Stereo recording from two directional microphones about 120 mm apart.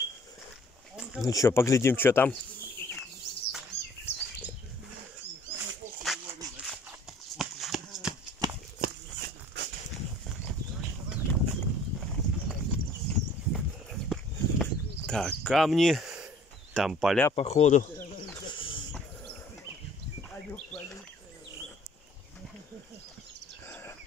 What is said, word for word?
Ну что, поглядим, что там. Так, камни. Там поля, походу.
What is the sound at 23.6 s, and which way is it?
Bird, 20° left (ahead or behind).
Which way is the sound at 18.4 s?
45° left (ahead or behind).